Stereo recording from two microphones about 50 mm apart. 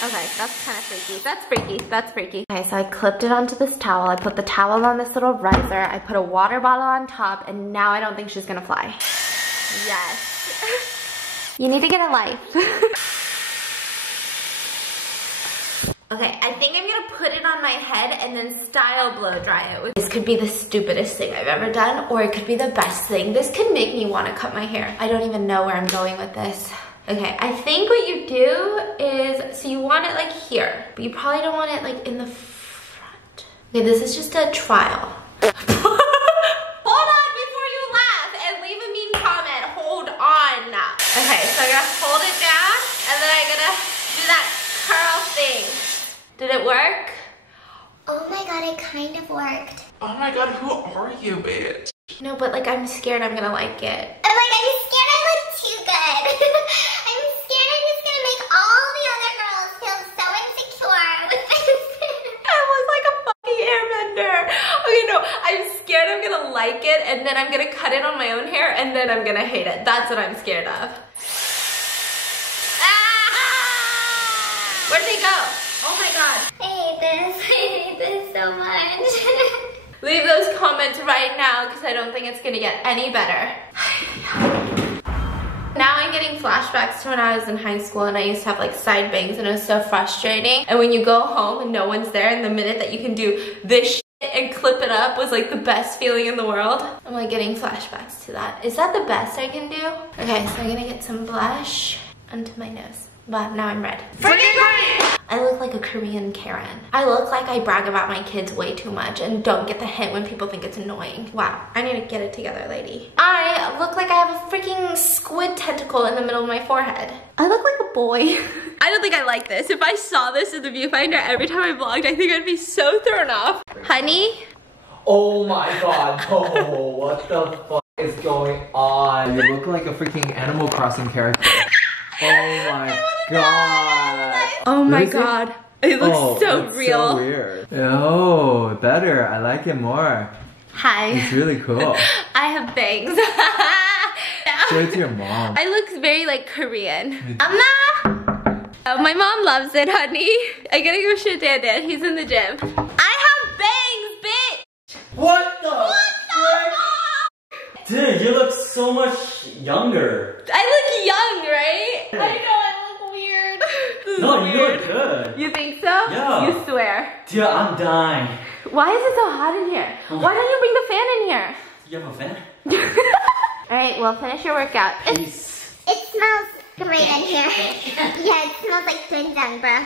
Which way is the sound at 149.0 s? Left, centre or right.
Centre.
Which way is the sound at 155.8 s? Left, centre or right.
Centre.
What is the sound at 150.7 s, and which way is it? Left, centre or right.
A woman's voice, centre.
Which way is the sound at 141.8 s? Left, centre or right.
Centre.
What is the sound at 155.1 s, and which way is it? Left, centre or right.
A woman's voice, right.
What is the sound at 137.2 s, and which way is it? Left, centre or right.
Speech, left.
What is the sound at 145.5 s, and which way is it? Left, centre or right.
Speech, right.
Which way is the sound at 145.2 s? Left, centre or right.
Centre.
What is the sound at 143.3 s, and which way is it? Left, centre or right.
Chuckle, centre.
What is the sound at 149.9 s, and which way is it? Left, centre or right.
A woman's voice, centre.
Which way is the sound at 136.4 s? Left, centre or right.
Right.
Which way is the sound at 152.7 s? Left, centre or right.
Right.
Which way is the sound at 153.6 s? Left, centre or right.
Centre.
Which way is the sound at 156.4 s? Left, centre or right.
Right.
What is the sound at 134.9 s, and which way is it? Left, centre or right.
A woman's voice, right.